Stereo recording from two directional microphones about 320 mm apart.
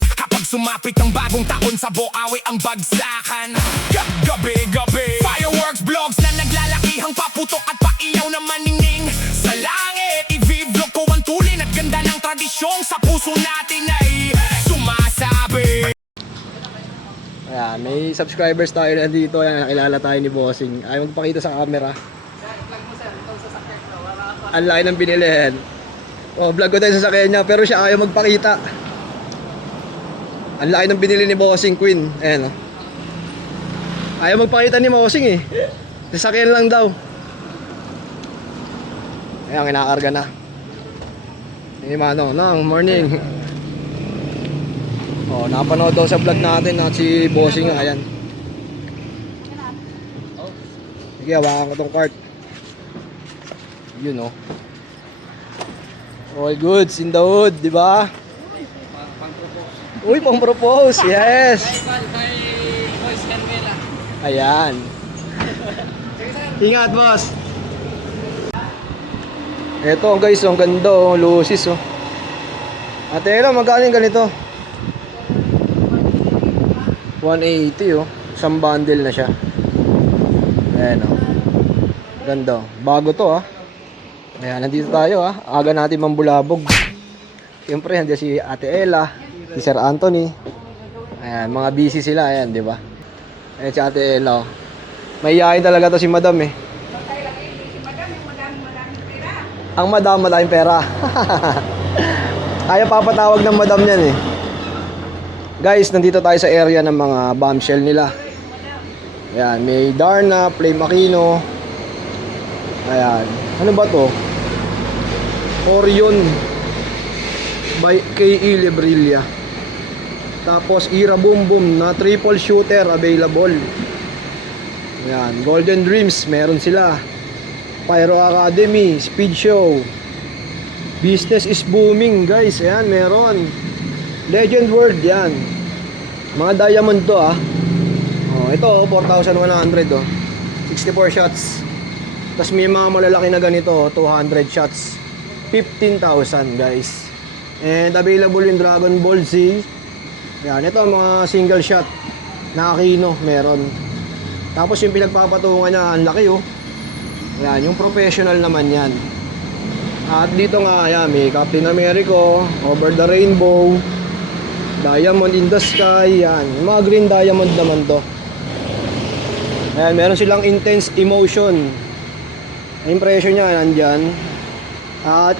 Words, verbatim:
Kapag sumapit ang bagong taon sa Buawi ang bagsakan. Gabi-gabi fireworks, vlogs na naglalakihang paputok at paiyaw na maningning sa langit. I-vlog ko ang tulin at ganda ng tradisyong sa puso natin ay sumasabi. Ayan, may subscribers tayo na dito. Ayan, nakilala tayo ni Bossing. Ay magpakita sa camera. Ang laki ng binili. Oh, vlog ko tayo sa sakyan niya pero siya ayaw magpakita. Ang laki ng binili ni Bossing, Queen. Ayan, oh. Ayaw magpakita ni Bossing eh. Sasakyan lang daw. Ayan, kinakarga na. Hey, Mano, no, morning. Oh, napanood daw sa vlog natin na si Bossing. Ayan. Sige, hawakan ko tong cart. Yun, oh. All goods in the hood, di ba? Uy, pang-propose, yes! Ayan. Ingat, boss! Eto guys, ang ganda, oh, lucis, oh. Ate, ito, magkano yung ganito? one eighty, oh. Isang bundle na siya. Ayan, oh. Ganda, bago to, ah. Ayan, nandito tayo ha. Aga natin mambulabog. Siyempre, nandiyan si Ate Ella, si Sir Anthony. Ayan, mga busy sila. Ayan, di ba? Ayan si Ate Ella. Mahihayin talaga to si Madam eh. Ang Madam, maraming pera. Ayaw papatawag ng Madam yan eh. Guys, nandito tayo sa area ng mga bombshell nila. Ayan, may Darna, Flame Aquino. Ayan. Ano ba to? Orion by K E Lebrilla. Tapos Ira Boom Boom na triple shooter available. Ayan, Golden Dreams meron sila. Pyro Academy, Speed Show. Business is booming, guys. Ayan, meron. Legend World yan. Mga diamond to ah. Oh, ito four thousand one hundred oh. sixty-four shots. Tapos may mga malalaki na ganito, two hundred shots, fifteen thousand guys. And available yung Dragon Ball Z. Yan, ito mga single shot na Aquino, meron. Tapos yung pinagpapatungan niya, ang laki oh. Yan, yung professional naman yan. At dito nga, yan, may Captain America, Over the Rainbow, Diamond in the Sky, yan. Yung mga green diamond naman to. Ayan, meron silang Intense Emotion. Yung presyo niya nandyan. At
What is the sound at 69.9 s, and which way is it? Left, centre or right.
Speech, centre.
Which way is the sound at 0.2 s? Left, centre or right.
Centre.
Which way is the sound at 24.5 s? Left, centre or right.
Left.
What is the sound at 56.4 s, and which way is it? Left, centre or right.
Speech, centre.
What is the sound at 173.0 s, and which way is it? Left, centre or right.
Speech, right.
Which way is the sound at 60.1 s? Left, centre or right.
Left.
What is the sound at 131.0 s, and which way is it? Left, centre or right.
Speech, right.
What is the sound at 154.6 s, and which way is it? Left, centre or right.
Speech, right.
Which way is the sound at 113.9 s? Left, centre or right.
Centre.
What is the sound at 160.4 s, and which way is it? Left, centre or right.
Speech, right.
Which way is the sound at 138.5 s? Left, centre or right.
Right.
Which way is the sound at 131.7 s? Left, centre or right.
Right.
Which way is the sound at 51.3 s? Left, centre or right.
Left.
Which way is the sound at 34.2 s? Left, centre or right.
Left.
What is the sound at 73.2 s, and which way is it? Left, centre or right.
Speech, centre.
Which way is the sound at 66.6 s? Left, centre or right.
Left.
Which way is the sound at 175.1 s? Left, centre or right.
Right.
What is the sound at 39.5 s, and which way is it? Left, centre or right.
Speech, left.